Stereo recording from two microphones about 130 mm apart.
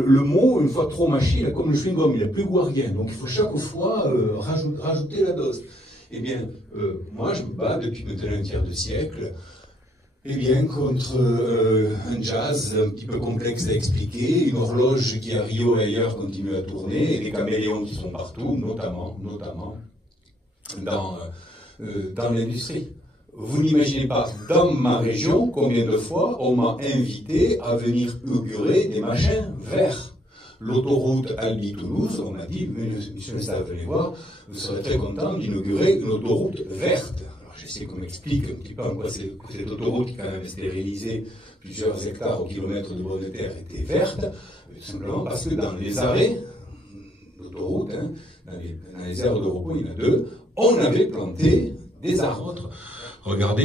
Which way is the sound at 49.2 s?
45° left (ahead or behind).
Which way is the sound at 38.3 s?
40° left (ahead or behind).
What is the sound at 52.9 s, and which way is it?
Speech, 15° right (ahead or behind).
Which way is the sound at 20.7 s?
40° left (ahead or behind).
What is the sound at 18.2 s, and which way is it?
A man's voice, 45° left (ahead or behind).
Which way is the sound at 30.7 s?
35° left (ahead or behind).